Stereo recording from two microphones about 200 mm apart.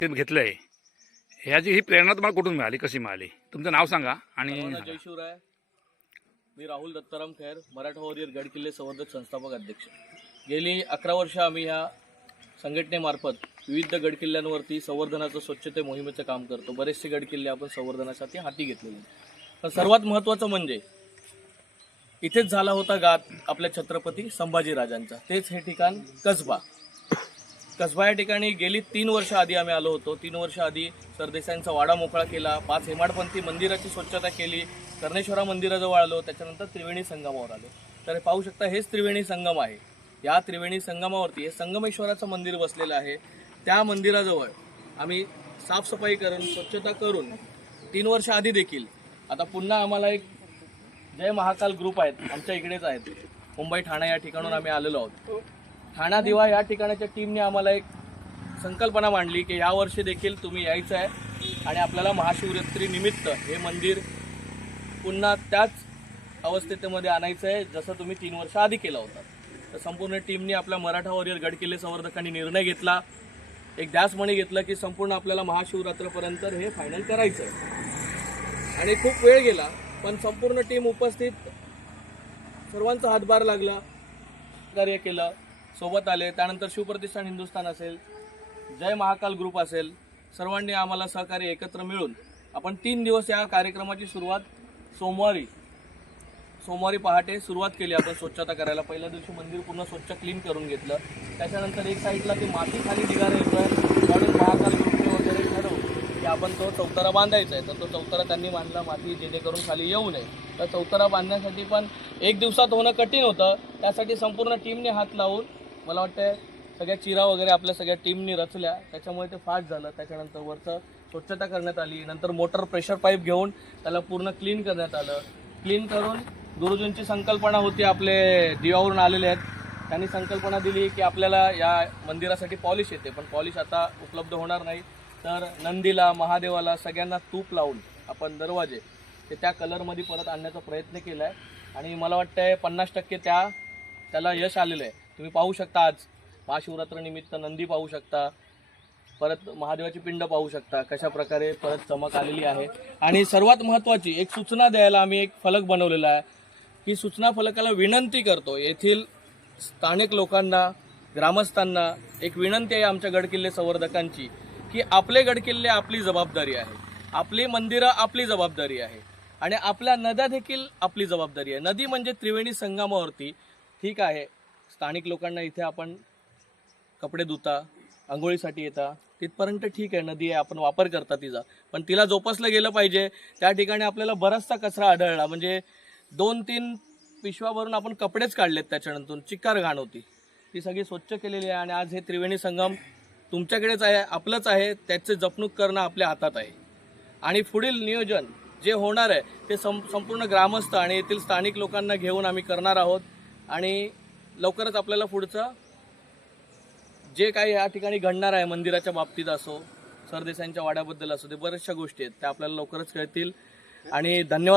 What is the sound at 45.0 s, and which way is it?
Speech, 75° right (ahead or behind).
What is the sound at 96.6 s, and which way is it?
Speech, 5° right (ahead or behind).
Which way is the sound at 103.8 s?
15° right (ahead or behind).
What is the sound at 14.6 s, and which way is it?
A man's voice, centre (ahead or behind).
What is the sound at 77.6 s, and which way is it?
Vehicle, 60° right (ahead or behind).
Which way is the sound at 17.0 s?
30° right (ahead or behind).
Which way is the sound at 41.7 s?
15° right (ahead or behind).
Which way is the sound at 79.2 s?
55° left (ahead or behind).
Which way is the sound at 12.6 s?
30° right (ahead or behind).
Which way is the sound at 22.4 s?
Centre (ahead or behind).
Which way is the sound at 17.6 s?
Centre (ahead or behind).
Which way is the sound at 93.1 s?
10° right (ahead or behind).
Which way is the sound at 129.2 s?
20° right (ahead or behind).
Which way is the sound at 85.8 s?
Centre (ahead or behind).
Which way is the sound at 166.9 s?
20° right (ahead or behind).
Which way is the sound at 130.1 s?
15° right (ahead or behind).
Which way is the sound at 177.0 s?
Centre (ahead or behind).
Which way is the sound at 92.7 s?
35° right (ahead or behind).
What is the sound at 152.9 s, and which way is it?
A man's voice, 45° left (ahead or behind).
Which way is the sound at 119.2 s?
15° left (ahead or behind).